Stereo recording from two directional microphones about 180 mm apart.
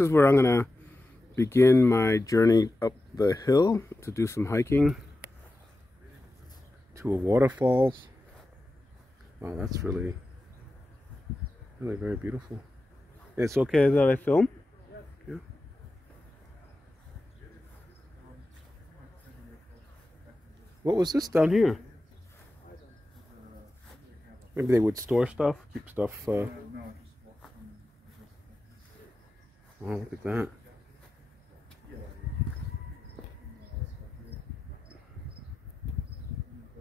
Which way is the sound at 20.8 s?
20° right (ahead or behind).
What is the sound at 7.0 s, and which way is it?
Speech, 15° right (ahead or behind).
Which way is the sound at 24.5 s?
15° right (ahead or behind).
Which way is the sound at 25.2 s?
5° right (ahead or behind).